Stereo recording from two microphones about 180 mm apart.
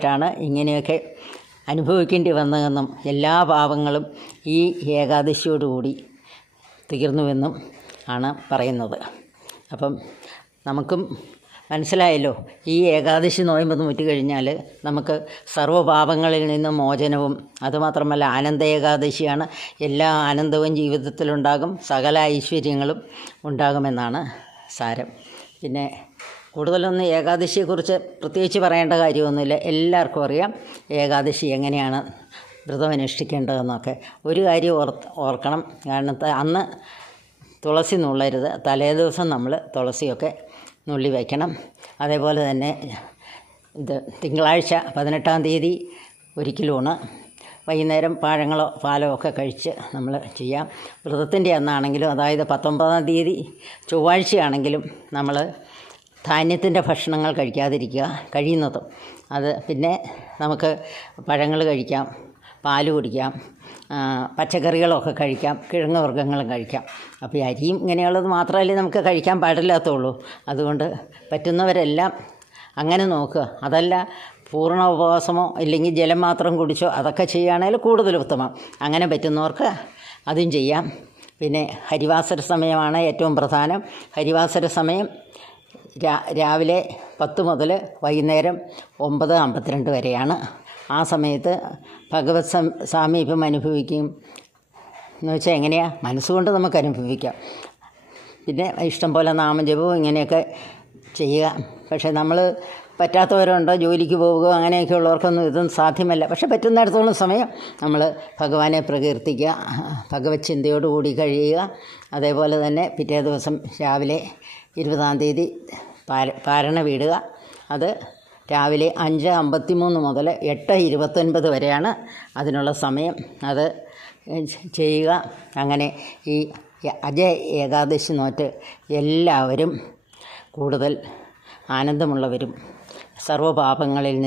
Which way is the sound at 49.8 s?
25° left (ahead or behind).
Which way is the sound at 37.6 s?
10° left (ahead or behind).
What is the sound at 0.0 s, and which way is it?
Speech, 5° left (ahead or behind).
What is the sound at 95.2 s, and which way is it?
Speech, 15° left (ahead or behind).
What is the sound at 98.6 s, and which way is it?
Speech, 15° left (ahead or behind).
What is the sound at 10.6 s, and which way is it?
Speech, 5° right (ahead or behind).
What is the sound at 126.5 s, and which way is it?
Speech, 15° left (ahead or behind).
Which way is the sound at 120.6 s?
15° left (ahead or behind).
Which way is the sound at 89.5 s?
15° left (ahead or behind).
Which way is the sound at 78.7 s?
5° left (ahead or behind).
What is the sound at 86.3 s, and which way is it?
A woman's voice, 40° left (ahead or behind).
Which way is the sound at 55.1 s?
Centre (ahead or behind).